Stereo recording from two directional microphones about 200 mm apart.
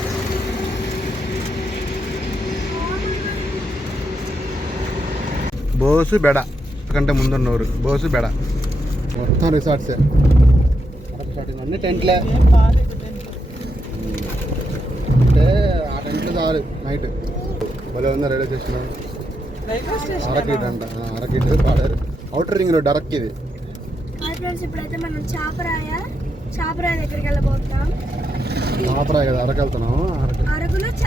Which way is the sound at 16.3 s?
20° right (ahead or behind).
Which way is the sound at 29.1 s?
20° right (ahead or behind).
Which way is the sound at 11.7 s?
25° right (ahead or behind).